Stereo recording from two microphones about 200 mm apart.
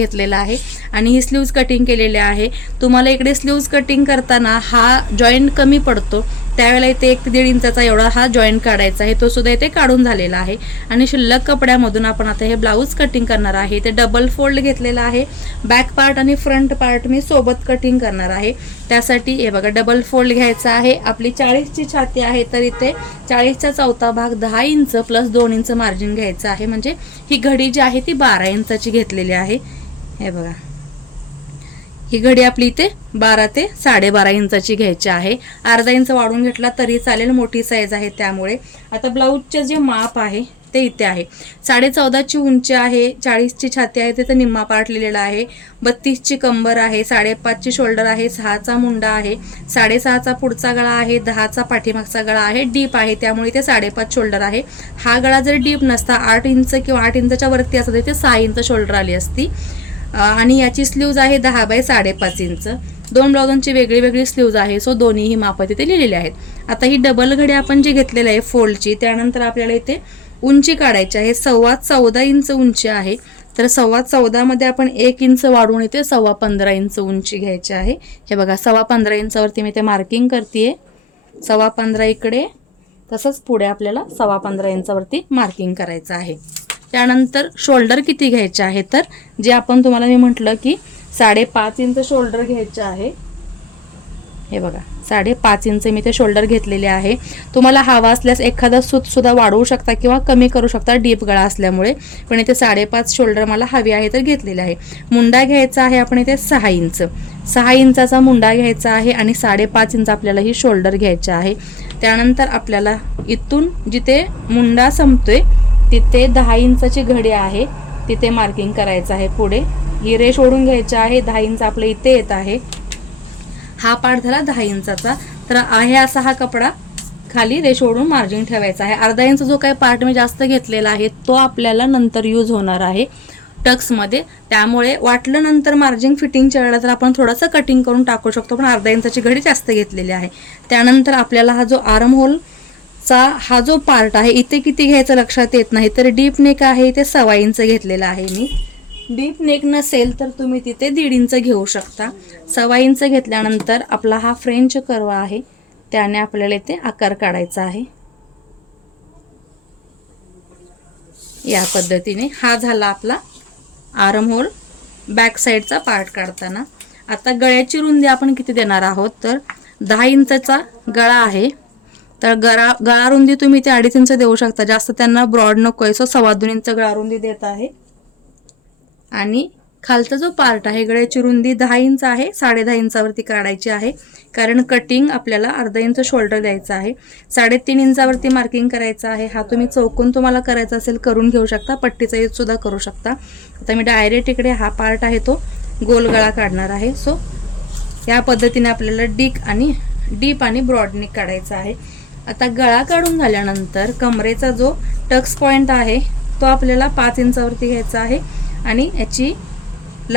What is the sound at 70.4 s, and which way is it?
A woman's voice, 60° left (ahead or behind).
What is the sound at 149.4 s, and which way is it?
A woman's voice, 50° left (ahead or behind).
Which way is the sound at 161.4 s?
50° left (ahead or behind).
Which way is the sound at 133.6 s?
55° left (ahead or behind).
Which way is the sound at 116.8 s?
40° left (ahead or behind).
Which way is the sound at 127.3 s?
45° left (ahead or behind).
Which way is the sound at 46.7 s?
60° left (ahead or behind).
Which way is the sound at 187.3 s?
60° left (ahead or behind).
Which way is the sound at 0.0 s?
60° left (ahead or behind).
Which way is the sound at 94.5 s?
40° left (ahead or behind).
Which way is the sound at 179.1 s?
60° left (ahead or behind).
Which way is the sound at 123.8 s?
60° left (ahead or behind).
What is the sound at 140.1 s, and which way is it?
A woman's voice, 60° left (ahead or behind).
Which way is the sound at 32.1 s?
60° left (ahead or behind).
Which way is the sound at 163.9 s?
55° left (ahead or behind).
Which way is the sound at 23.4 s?
55° left (ahead or behind).